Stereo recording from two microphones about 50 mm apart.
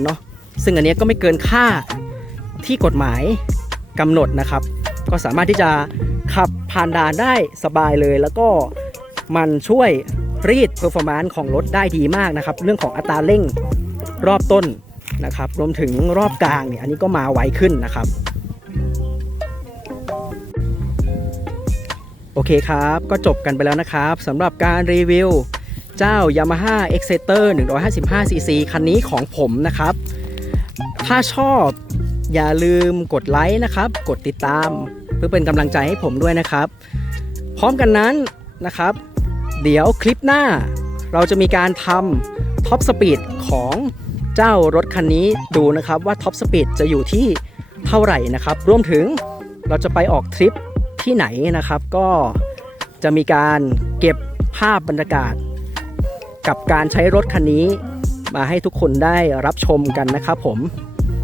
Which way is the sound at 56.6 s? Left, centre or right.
Right.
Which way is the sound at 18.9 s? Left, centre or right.
Centre.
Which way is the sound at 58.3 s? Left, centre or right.
Right.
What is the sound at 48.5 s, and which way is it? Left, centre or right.
Speech, centre.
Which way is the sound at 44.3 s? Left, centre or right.
Right.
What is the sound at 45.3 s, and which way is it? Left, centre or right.
Speech, centre.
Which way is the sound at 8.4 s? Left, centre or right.
Centre.